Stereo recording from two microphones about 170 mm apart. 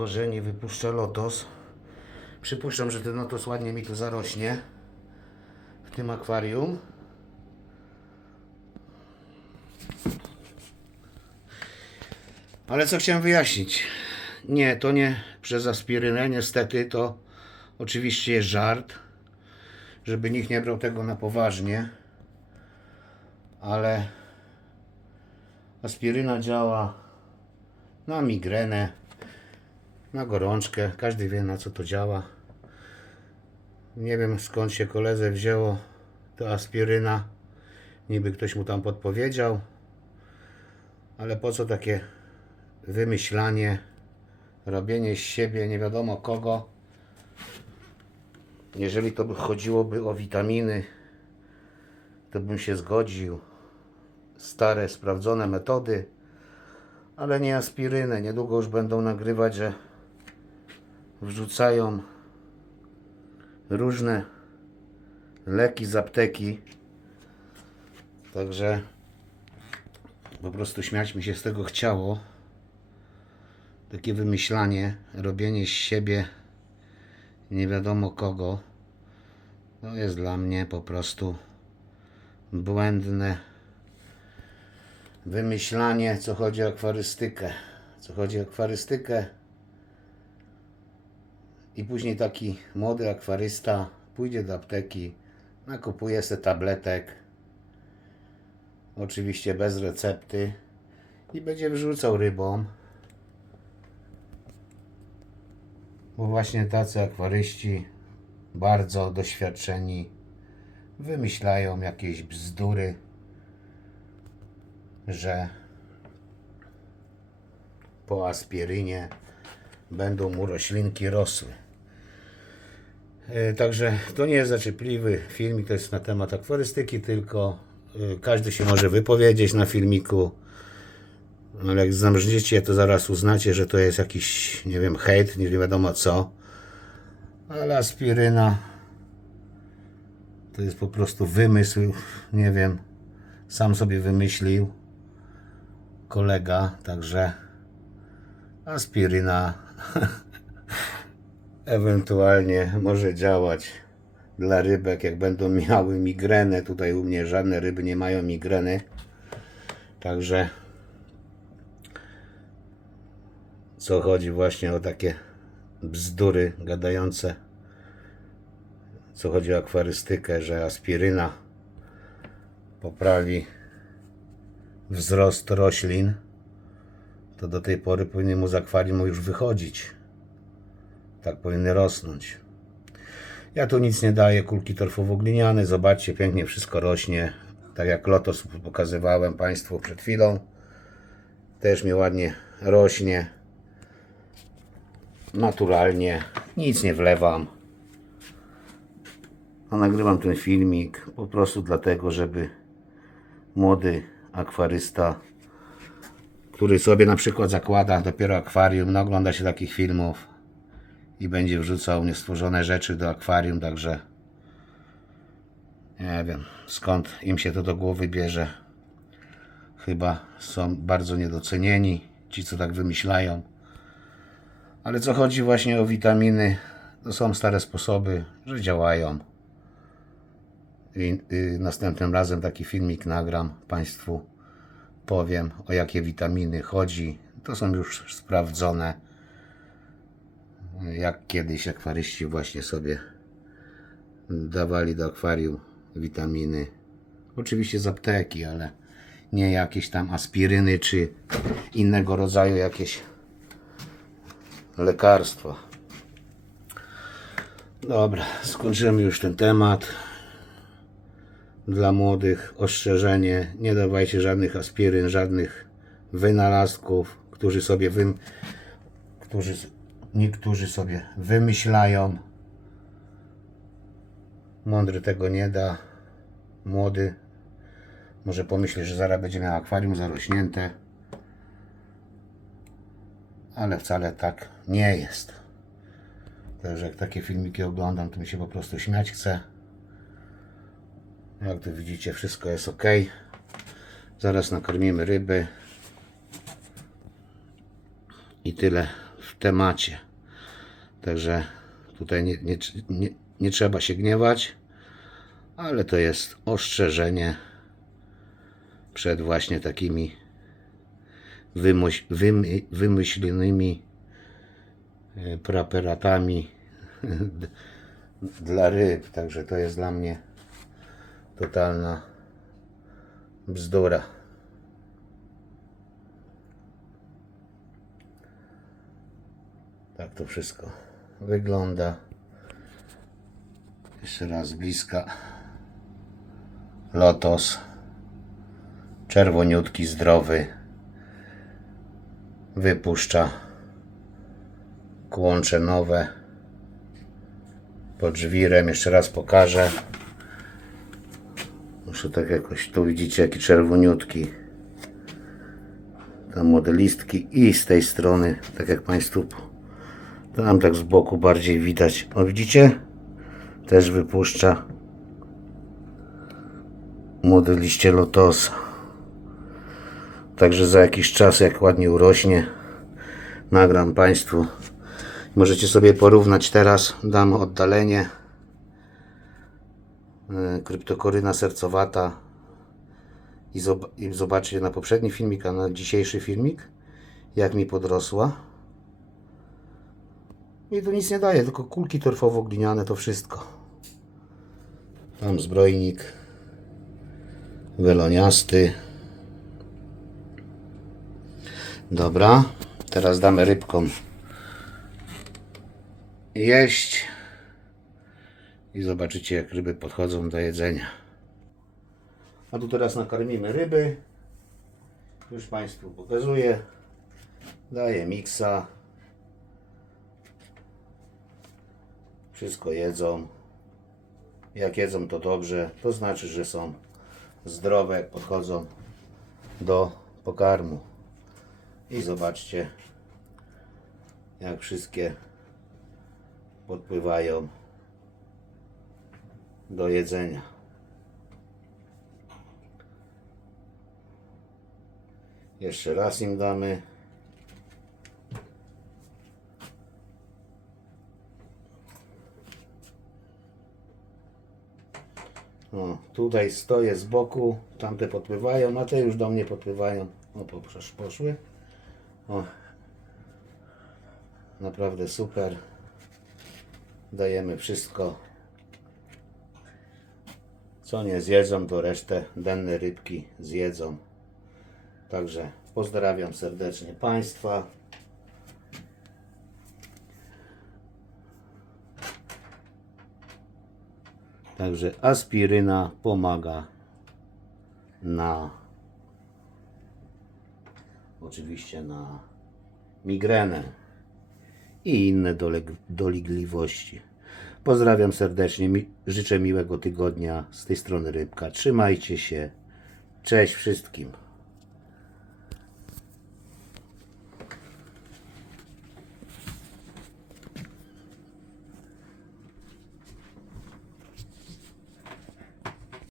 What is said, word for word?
że nie wypuszcza lotos. Przypuszczam, że ten lotos ładnie mi tu zarośnie w tym akwarium. Ale co chciałem wyjaśnić? Nie, to nie przez aspirynę, niestety to oczywiście jest żart, żeby nikt nie brał tego na poważnie, ale aspiryna działa na migrenę, na gorączkę, każdy wie, na co to działa. Nie wiem, skąd się koledze wzięło ta aspiryna, niby ktoś mu tam podpowiedział, ale po co takie wymyślanie, robienie z siebie nie wiadomo kogo, jeżeli to by chodziłoby o witaminy, to bym się zgodził. Stare, sprawdzone metody, ale nie aspirynę. Niedługo już będą nagrywać, że wrzucają różne leki z apteki. Także po prostu śmiać mi się z tego chciało. Takie wymyślanie, robienie z siebie nie wiadomo kogo, to jest dla mnie po prostu błędne wymyślanie, co chodzi o akwarystykę. Co chodzi o akwarystykę i później taki młody akwarysta pójdzie do apteki, nakupuje sobie tabletek, oczywiście bez recepty, i będzie wrzucał rybom. Bo właśnie tacy akwaryści, bardzo doświadczeni, wymyślają jakieś bzdury, że po aspirynie będą mu roślinki rosły. Yy, także to nie jest zaczepliwy filmik, to jest na temat akwarystyki, tylko yy, każdy się może wypowiedzieć na filmiku. Ale jak zamrzycie, to zaraz uznacie, że to jest jakiś, nie wiem, hejt, nie wiadomo co. Ale aspiryna to jest po prostu wymysł, nie wiem, sam sobie wymyślił kolega, także aspiryna ewentualnie może działać dla rybek, jak będą miały migrenę. Tutaj u mnie żadne ryby nie mają migreny, także co chodzi właśnie o takie bzdury gadające, co chodzi o akwarystykę, że aspiryna poprawi wzrost roślin, to do tej pory powinny mu z akwarium już wychodzić. Tak powinny rosnąć. Ja tu nic nie daję, kulki torfowo-gliniane, zobaczcie, pięknie wszystko rośnie, tak jak lotos pokazywałem Państwu przed chwilą, też mi ładnie rośnie. Naturalnie, nic nie wlewam. A nagrywam ten filmik po prostu dlatego, żeby młody akwarysta, który sobie na przykład zakłada dopiero akwarium, nagląda się takich filmów i będzie wrzucał niestworzone rzeczy do akwarium, także nie wiem, skąd im się to do głowy bierze. Chyba są bardzo niedocenieni ci, co tak wymyślają. Ale co chodzi właśnie o witaminy, to są stare sposoby, że działają. I, i następnym razem taki filmik nagram, Państwu powiem, o jakie witaminy chodzi. To są już sprawdzone, jak kiedyś akwaryści właśnie sobie dawali do akwarium witaminy. Oczywiście z apteki, ale nie jakieś tam aspiryny czy innego rodzaju jakieś lekarstwo. Dobra, skończymy już ten temat. Dla młodych ostrzeżenie, nie dawajcie żadnych aspiryn, żadnych wynalazków, którzy sobie wym... którzy niektórzy sobie wymyślają. Mądry tego nie da. młody. Może pomyśleć, że zaraz będzie miał akwarium zarośnięte. Ale wcale tak nie jest. Także jak takie filmiki oglądam, to mi się po prostu śmiać chce. Jak tu widzicie, wszystko jest ok. Zaraz nakarmimy ryby. I tyle w temacie. Także tutaj nie, nie, nie, nie trzeba się gniewać. Ale to jest ostrzeżenie przed właśnie takimi wymuś, wymy, wymyślonymi preparatami dla ryb. Także to jest dla mnie totalna bzdura. Tak to wszystko wygląda. Jeszcze raz z bliska. Lotos. Czerwoniutki, zdrowy. Wypuszcza kłącze nowe pod żwirem. Jeszcze raz pokażę. Muszę tak jakoś, tu widzicie jaki czerwoniutki. Tam młode listki i z tej strony, tak jak Państwu tam tak z boku bardziej widać. O, widzicie? Też wypuszcza młode liście lotosa. Także za jakiś czas, jak ładnie urośnie, nagram Państwu. Możecie sobie porównać teraz, dam oddalenie. Kryptokoryna sercowata i, zob i zobaczcie na poprzedni filmik, a na dzisiejszy filmik, jak mi podrosła. I tu nic nie daje, tylko kulki torfowo-gliniane, to wszystko. Tam zbrojnik weloniasty. Dobra, teraz damy rybkom jeść i zobaczycie, jak ryby podchodzą do jedzenia. A tu teraz nakarmimy ryby. Już Państwu pokazuję. Daję miksa. Wszystko jedzą. Jak jedzą, to dobrze. To znaczy, że są zdrowe, podchodzą do pokarmu. I zobaczcie, jak wszystkie podpływają do jedzenia. Jeszcze raz im damy. O, tutaj stoję z boku, tamte podpływają, a te już do mnie podpływają. O, poszły. O, naprawdę super. Dajemy wszystko. Co nie zjedzą, to resztę denne rybki zjedzą. Także pozdrawiam serdecznie Państwa. Także aspiryna pomaga na oczywiście na migrenę i inne dolegliwości. Pozdrawiam serdecznie, życzę miłego tygodnia. Z tej strony Rybka. Trzymajcie się. Cześć wszystkim.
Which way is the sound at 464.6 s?
45° right (ahead or behind).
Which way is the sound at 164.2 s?
Centre (ahead or behind).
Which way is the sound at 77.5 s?
Centre (ahead or behind).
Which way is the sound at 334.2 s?
10° left (ahead or behind).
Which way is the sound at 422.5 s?
45° right (ahead or behind).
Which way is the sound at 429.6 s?
25° right (ahead or behind).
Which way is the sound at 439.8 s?
40° right (ahead or behind).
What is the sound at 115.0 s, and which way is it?
Speech, centre (ahead or behind).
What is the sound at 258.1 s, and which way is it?
Speech, centre (ahead or behind).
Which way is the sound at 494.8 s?
30° right (ahead or behind).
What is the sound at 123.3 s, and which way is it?
Speech, 5° left (ahead or behind).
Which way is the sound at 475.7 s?
45° right (ahead or behind).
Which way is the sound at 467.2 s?
45° right (ahead or behind).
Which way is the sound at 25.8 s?
Centre (ahead or behind).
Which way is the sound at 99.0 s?
Centre (ahead or behind).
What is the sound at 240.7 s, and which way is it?
Speech, centre (ahead or behind).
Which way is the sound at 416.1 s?
35° right (ahead or behind).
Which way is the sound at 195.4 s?
Centre (ahead or behind).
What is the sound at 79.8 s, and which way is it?
Speech, centre (ahead or behind).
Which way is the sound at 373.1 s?
5° right (ahead or behind).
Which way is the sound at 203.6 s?
Centre (ahead or behind).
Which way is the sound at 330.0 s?
5° left (ahead or behind).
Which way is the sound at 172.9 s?
5° left (ahead or behind).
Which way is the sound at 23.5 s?
Centre (ahead or behind).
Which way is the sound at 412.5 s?
30° right (ahead or behind).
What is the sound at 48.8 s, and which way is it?
Speech, 5° left (ahead or behind).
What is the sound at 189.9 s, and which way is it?
Speech, 20° left (ahead or behind).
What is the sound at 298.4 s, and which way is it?
Speech, centre (ahead or behind).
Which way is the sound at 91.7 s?
Centre (ahead or behind).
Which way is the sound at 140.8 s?
Centre (ahead or behind).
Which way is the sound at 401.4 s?
5° left (ahead or behind).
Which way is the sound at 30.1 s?
5° left (ahead or behind).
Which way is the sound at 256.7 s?
5° left (ahead or behind).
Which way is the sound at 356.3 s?
5° left (ahead or behind).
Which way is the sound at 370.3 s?
15° right (ahead or behind).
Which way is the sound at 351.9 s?
Centre (ahead or behind).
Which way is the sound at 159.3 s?
5° left (ahead or behind).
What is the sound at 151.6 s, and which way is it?
Speech, centre (ahead or behind).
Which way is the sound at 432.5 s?
40° right (ahead or behind).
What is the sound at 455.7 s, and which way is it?
Speech, 45° right (ahead or behind).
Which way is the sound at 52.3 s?
Centre (ahead or behind).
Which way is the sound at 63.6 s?
Centre (ahead or behind).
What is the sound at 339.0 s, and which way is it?
Speech, 5° left (ahead or behind).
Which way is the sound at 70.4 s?
Centre (ahead or behind).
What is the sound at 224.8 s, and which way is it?
Speech, 5° right (ahead or behind).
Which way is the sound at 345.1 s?
5° left (ahead or behind).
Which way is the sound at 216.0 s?
Centre (ahead or behind).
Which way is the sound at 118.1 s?
Centre (ahead or behind).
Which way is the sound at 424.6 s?
45° right (ahead or behind).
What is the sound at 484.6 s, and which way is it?
Speech, 25° right (ahead or behind).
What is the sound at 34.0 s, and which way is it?
Speech, centre (ahead or behind).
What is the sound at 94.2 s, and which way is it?
Speech, 5° left (ahead or behind).